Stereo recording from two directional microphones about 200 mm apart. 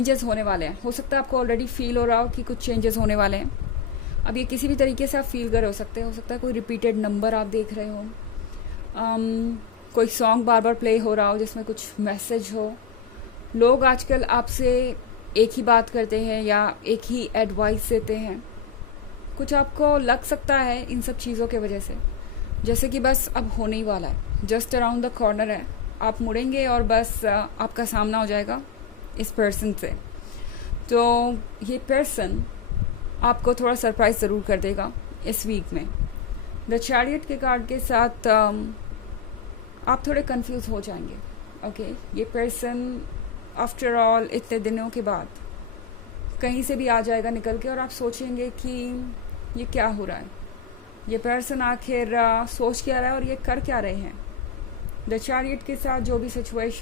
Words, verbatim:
Changes होने वाले हैं। हो सकता है आपको ऑलरेडी फील हो रहा हो कि कुछ चेंजेस होने वाले हैं। अब ये किसी भी तरीके से आप फील कर हो सकते हैं। हो सकता है कोई रिपीटेड नंबर आप देख रहे हो, um, कोई सॉन्ग बार बार प्ले हो रहा हो जिसमें कुछ मैसेज हो। लोग आजकल आपसे एक ही बात करते हैं या एक ही एडवाइस देते हैं। कुछ आपको लग सकता है इन सब चीज़ों के वजह से जैसे कि बस अब होने ही वाला है, जस्ट अराउंड द कॉर्नर है, आप मुड़ेंगे और बस आपका सामना हो जाएगा इस पर्सन से। तो ये पर्सन आपको थोड़ा सरप्राइज ज़रूर कर देगा इस वीक में। द चैरियट के कार्ड के साथ आप थोड़े कंफ्यूज हो जाएंगे। Okay okay? ये पर्सन आफ्टर ऑल इतने दिनों के बाद कहीं से भी आ जाएगा निकल के और आप सोचेंगे कि ये क्या हो रहा है, ये पर्सन आखिर सोच क्या रहा है और ये कर क्या रहे हैं। द चैरियट के साथ जो भी सिचुएशन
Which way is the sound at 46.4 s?
45° left (ahead or behind).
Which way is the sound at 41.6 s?
45° left (ahead or behind).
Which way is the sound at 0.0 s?
50° left (ahead or behind).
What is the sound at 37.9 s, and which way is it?
A woman's voice, 50° left (ahead or behind).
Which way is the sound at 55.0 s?
50° left (ahead or behind).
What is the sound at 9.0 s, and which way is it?
A woman's voice, 45° left (ahead or behind).